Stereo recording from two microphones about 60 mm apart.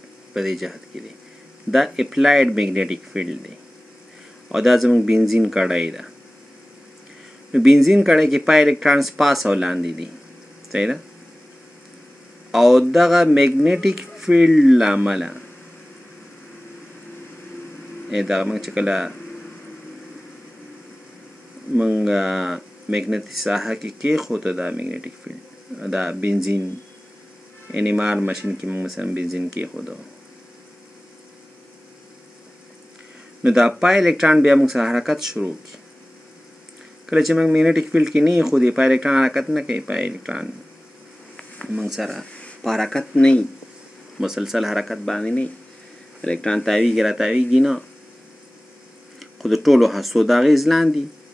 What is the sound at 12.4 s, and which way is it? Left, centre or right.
Speech, centre.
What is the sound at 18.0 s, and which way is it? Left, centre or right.
Speech, centre.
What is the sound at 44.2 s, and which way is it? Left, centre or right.
Speech, centre.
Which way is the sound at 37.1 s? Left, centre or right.
Centre.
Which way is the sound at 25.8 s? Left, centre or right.
Centre.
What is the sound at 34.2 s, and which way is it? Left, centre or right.
Speech, centre.